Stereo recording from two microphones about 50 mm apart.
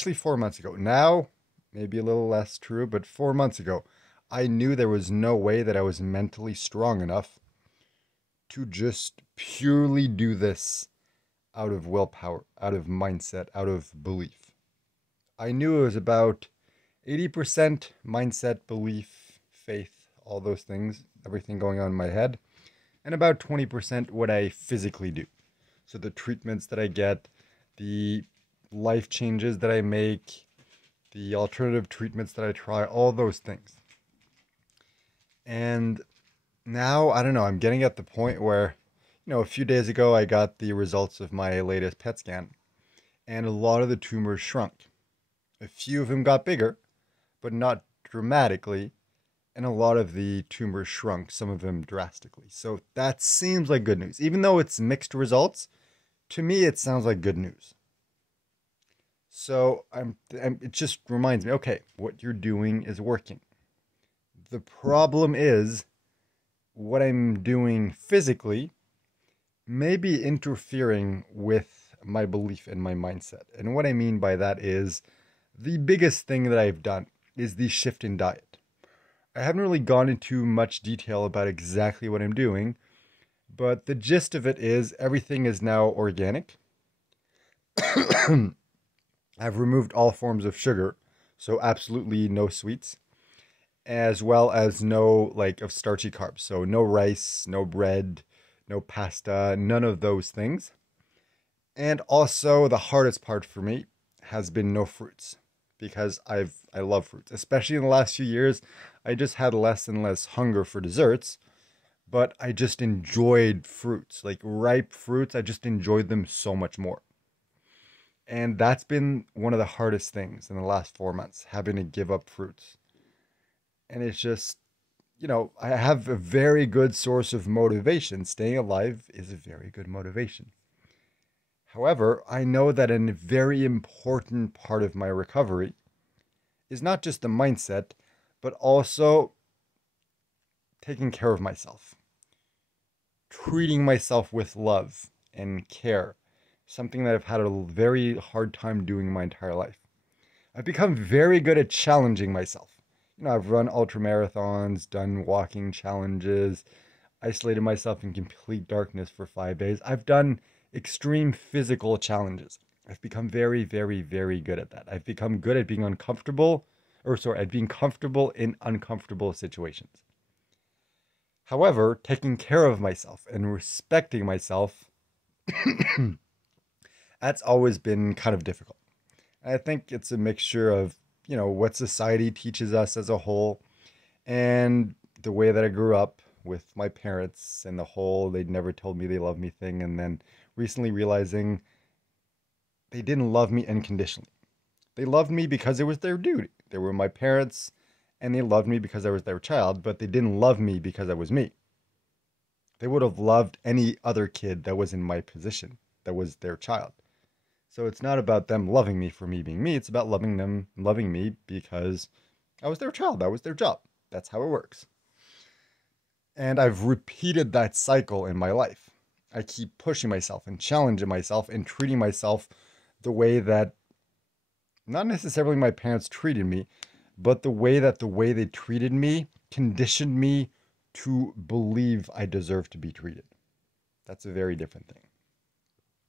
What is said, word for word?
actually four months ago. Now, maybe a little less true, but four months ago, I knew there was no way that I was mentally strong enough to just purely do this out of willpower, out of mindset, out of belief. I knew it was about eighty percent mindset, belief, faith, all those things, everything going on in my head, and about twenty percent what I physically do. So the treatments that I get, the life changes that I make, the alternative treatments that I try, all those things. And now, I don't know, I'm getting at the point where, you know, a few days ago I got the results of my latest P E T scan, and a lot of the tumors shrunk. A few of them got bigger, but not dramatically, and a lot of the tumors shrunk, some of them drastically. So that seems like good news. Even though it's mixed results, to me it sounds like good news. So I'm, I'm, it just reminds me, okay, what you're doing is working. The problem is, what I'm doing physically may be interfering with my belief and my mindset. And what I mean by that is, the biggest thing that I've done is the shift in diet. I haven't really gone into much detail about exactly what I'm doing, but the gist of it is everything is now organic. I've removed all forms of sugar, so absolutely no sweets, as well as no like of starchy carbs. So no rice, no bread, no pasta, none of those things. And also the hardest part for me has been no fruits, because I've I love fruits. Especially in the last few years, I just had less and less hunger for desserts, but I just enjoyed fruits, like ripe fruits. I just enjoyed them so much more. And that's been one of the hardest things in the last four months, having to give up fruits. And it's just, you know, I have a very good source of motivation. Staying alive is a very good motivation. However, I know that a very important part of my recovery is not just the mindset, but also taking care of myself. Treating myself with love and care. Something that I've had a very hard time doing my entire life. I've become very good at challenging myself. You know, I've run ultra marathons, done walking challenges, isolated myself in complete darkness for five days. I've done extreme physical challenges. I've become very, very, very good at that. I've become good at being uncomfortable, or sorry, at being comfortable in uncomfortable situations. However, taking care of myself and respecting myself, that's always been kind of difficult. I think it's a mixture of, you know, what society teaches us as a whole, and the way that I grew up with my parents and the whole they'd never told me they loved me thing, and then recently realizing they didn't love me unconditionally. They loved me because it was their duty. They were my parents, and they loved me because I was their child, but they didn't love me because I was me. They would have loved any other kid that was in my position, that was their child. So it's not about them loving me for me being me. It's about loving them, loving me because I was their child. That was their job. That's how it works. And I've repeated that cycle in my life. I keep pushing myself and challenging myself and treating myself the way that not necessarily my parents treated me, but the way that the way they treated me conditioned me to believe I deserve to be treated. That's a very different thing.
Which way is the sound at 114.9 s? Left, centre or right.
Right.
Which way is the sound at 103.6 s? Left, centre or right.
Centre.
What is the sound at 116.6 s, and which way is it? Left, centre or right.
Speech, centre.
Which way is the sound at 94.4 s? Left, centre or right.
Centre.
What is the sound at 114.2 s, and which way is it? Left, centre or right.
Speech, centre.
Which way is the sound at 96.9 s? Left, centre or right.
Centre.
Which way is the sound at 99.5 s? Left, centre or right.
Right.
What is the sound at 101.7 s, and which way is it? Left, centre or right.
Speech, centre.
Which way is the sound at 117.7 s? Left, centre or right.
Right.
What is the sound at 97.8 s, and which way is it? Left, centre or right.
Speech, centre.